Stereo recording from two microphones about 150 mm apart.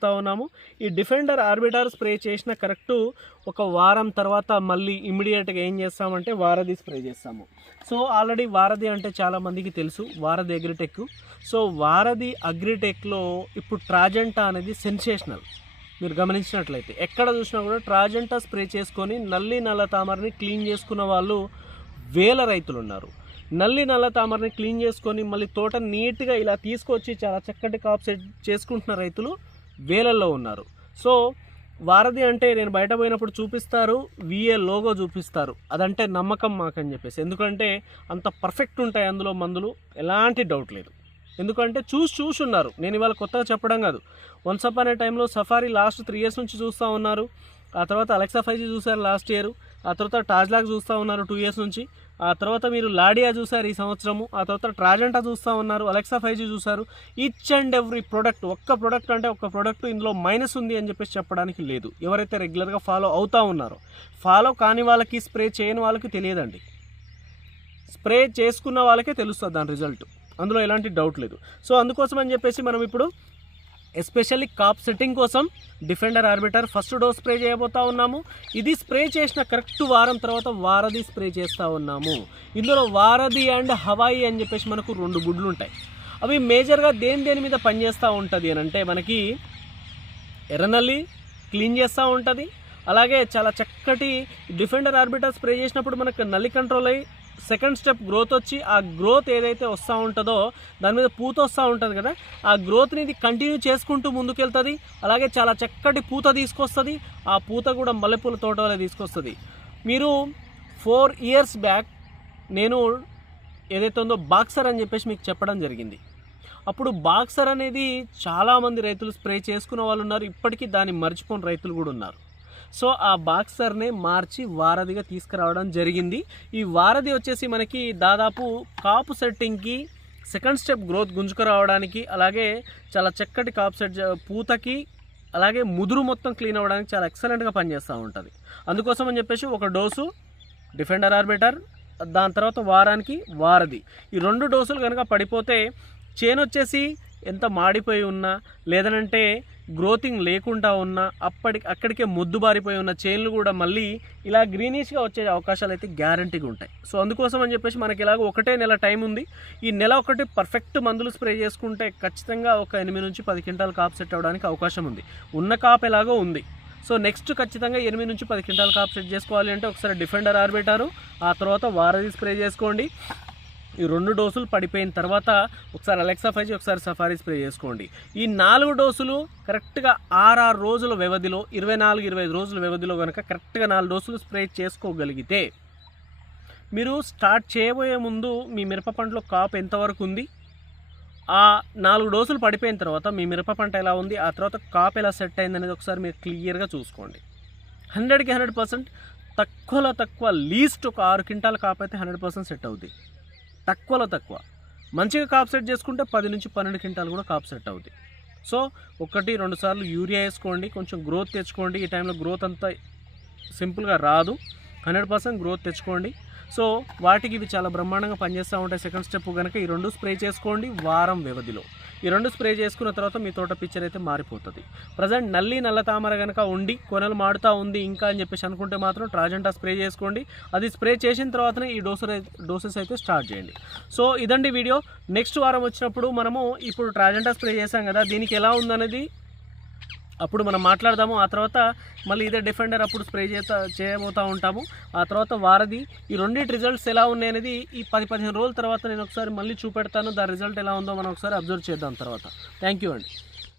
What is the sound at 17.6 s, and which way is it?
A man's voice, 30° right (ahead or behind).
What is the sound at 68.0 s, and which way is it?
Speech, 50° right (ahead or behind).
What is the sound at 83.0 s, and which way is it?
Speech, 45° right (ahead or behind).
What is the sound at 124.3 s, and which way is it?
Speech, 60° right (ahead or behind).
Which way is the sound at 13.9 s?
45° right (ahead or behind).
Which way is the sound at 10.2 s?
45° right (ahead or behind).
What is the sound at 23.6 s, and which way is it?
Speech, 50° right (ahead or behind).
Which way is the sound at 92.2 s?
50° right (ahead or behind).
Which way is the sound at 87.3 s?
45° right (ahead or behind).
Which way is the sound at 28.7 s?
55° right (ahead or behind).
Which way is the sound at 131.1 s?
55° right (ahead or behind).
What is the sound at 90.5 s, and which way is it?
Speech, 50° right (ahead or behind).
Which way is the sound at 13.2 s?
20° right (ahead or behind).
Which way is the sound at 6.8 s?
25° right (ahead or behind).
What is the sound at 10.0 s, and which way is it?
Speech, 30° right (ahead or behind).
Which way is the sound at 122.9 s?
50° right (ahead or behind).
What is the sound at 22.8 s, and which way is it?
Speech, 25° right (ahead or behind).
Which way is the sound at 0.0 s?
50° right (ahead or behind).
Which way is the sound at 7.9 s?
45° right (ahead or behind).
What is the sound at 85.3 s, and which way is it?
Speech, 35° right (ahead or behind).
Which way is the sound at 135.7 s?
40° right (ahead or behind).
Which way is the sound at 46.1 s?
45° right (ahead or behind).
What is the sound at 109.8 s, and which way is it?
Speech, 50° right (ahead or behind).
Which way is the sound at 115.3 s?
45° right (ahead or behind).